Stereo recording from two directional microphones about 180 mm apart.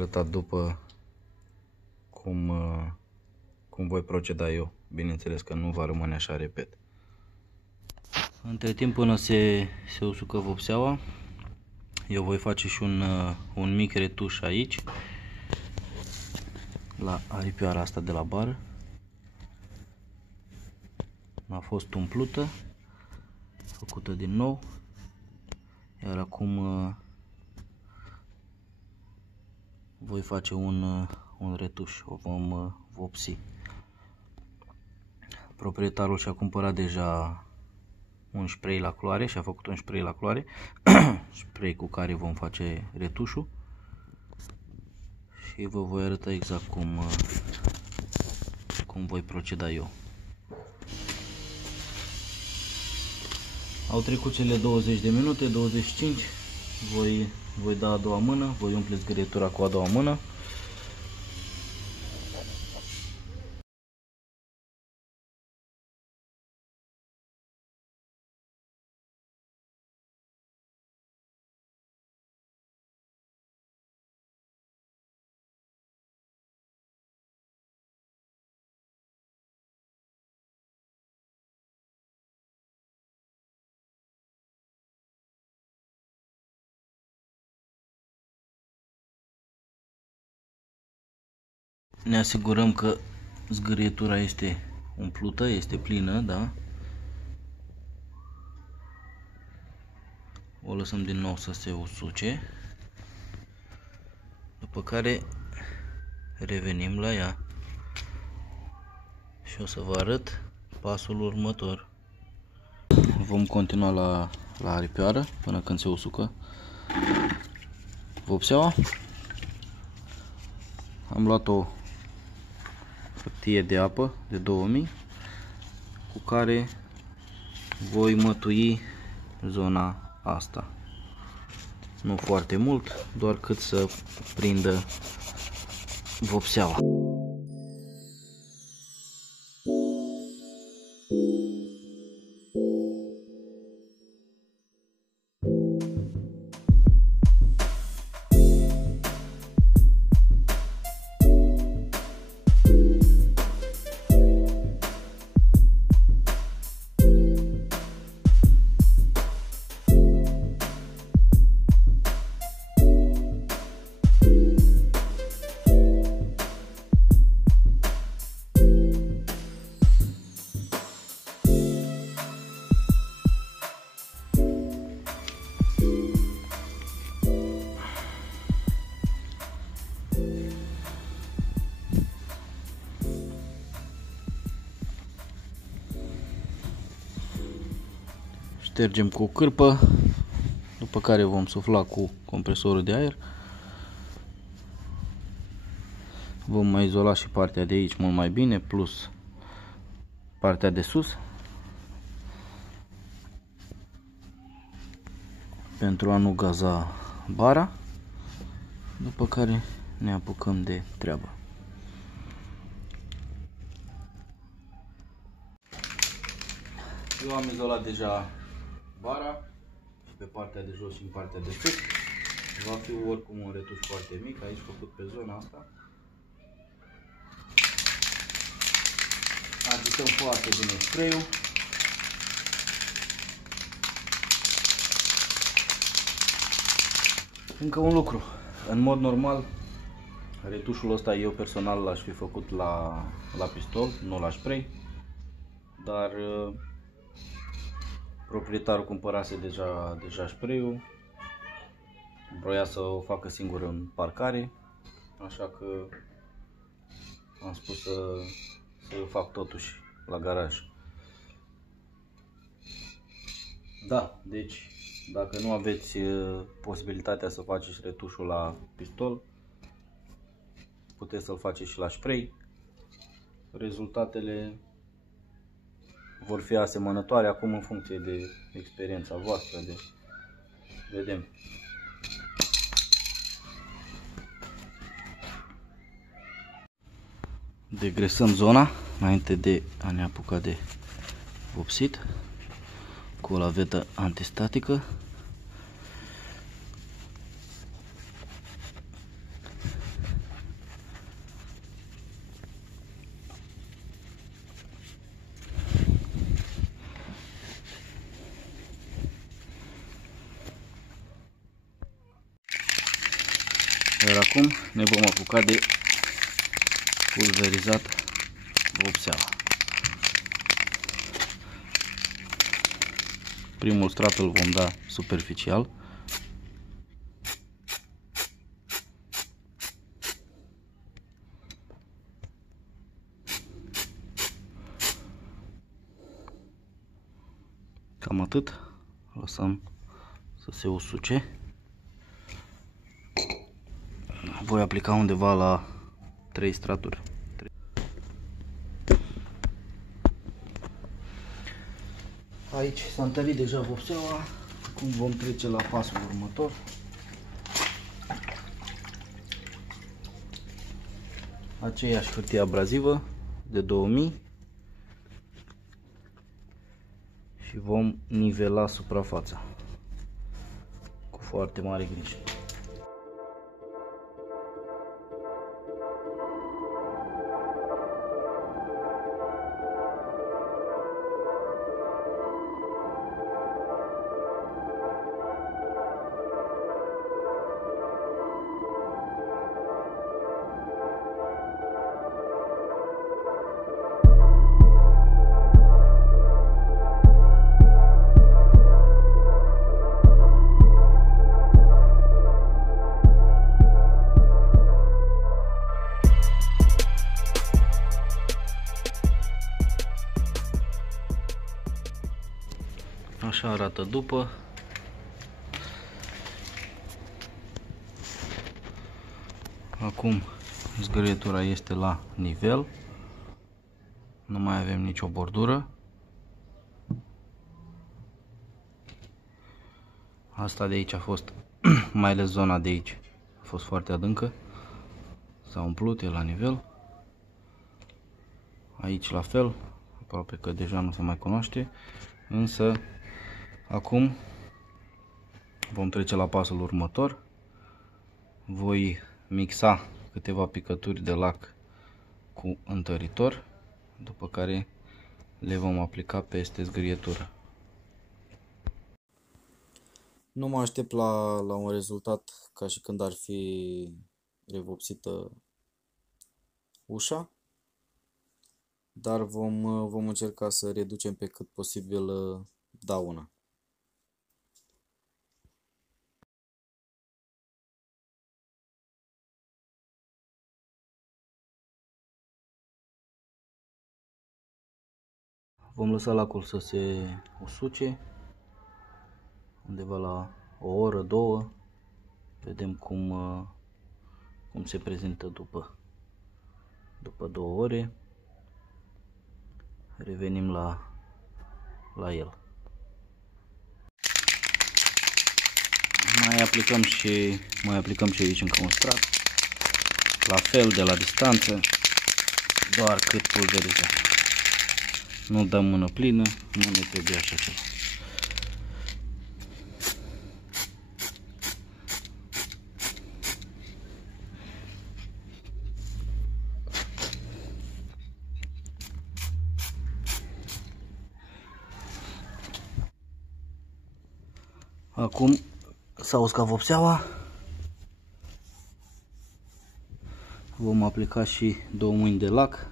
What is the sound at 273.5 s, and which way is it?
Speech, 10° left (ahead or behind).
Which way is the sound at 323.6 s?
Centre (ahead or behind).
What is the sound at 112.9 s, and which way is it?
Speech, 40° left (ahead or behind).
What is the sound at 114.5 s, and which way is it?
Speech, 20° left (ahead or behind).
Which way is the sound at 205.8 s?
20° left (ahead or behind).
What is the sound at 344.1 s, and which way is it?
Speech, 5° right (ahead or behind).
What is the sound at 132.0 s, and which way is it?
Speech, 5° left (ahead or behind).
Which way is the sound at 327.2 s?
10° left (ahead or behind).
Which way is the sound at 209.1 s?
20° left (ahead or behind).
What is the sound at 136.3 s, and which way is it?
Speech, 5° left (ahead or behind).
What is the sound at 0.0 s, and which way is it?
Speech, 20° left (ahead or behind).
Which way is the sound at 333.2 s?
5° left (ahead or behind).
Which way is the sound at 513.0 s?
55° left (ahead or behind).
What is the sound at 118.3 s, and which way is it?
Speech, 30° left (ahead or behind).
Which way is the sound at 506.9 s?
Centre (ahead or behind).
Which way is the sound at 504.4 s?
55° left (ahead or behind).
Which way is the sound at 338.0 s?
5° left (ahead or behind).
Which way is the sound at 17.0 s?
15° right (ahead or behind).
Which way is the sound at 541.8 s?
30° left (ahead or behind).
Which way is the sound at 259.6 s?
10° left (ahead or behind).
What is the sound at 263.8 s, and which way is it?
Speech, 10° left (ahead or behind).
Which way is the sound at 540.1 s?
10° left (ahead or behind).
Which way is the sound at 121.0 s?
20° left (ahead or behind).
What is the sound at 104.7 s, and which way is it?
Speech, 10° right (ahead or behind).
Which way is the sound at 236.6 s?
10° left (ahead or behind).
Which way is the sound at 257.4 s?
Centre (ahead or behind).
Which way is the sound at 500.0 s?
10° right (ahead or behind).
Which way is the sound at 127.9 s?
Centre (ahead or behind).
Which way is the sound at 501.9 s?
5° right (ahead or behind).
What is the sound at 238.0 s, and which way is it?
A man's voice, 5° left (ahead or behind).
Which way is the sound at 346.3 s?
10° right (ahead or behind).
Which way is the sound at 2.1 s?
10° left (ahead or behind).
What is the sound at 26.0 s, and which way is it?
Speech, 10° right (ahead or behind).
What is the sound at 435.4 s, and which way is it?
Speech, 5° left (ahead or behind).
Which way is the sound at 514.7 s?
65° left (ahead or behind).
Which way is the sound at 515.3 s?
Centre (ahead or behind).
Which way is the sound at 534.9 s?
15° left (ahead or behind).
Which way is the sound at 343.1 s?
55° left (ahead or behind).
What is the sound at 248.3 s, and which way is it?
Speech, 15° left (ahead or behind).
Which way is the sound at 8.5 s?
Centre (ahead or behind).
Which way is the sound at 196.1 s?
20° left (ahead or behind).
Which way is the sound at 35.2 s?
15° right (ahead or behind).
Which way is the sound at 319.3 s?
50° left (ahead or behind).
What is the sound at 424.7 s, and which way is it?
Speech, 10° left (ahead or behind).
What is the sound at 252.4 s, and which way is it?
Speech, 5° left (ahead or behind).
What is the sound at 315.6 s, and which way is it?
Crumpling, 55° left (ahead or behind).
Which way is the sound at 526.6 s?
20° left (ahead or behind).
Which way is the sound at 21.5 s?
5° right (ahead or behind).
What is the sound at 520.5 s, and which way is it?
Mechanisms, 10° left (ahead or behind).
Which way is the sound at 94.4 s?
15° left (ahead or behind).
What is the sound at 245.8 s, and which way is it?
Speech, 10° left (ahead or behind).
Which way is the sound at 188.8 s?
20° left (ahead or behind).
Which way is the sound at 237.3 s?
10° right (ahead or behind).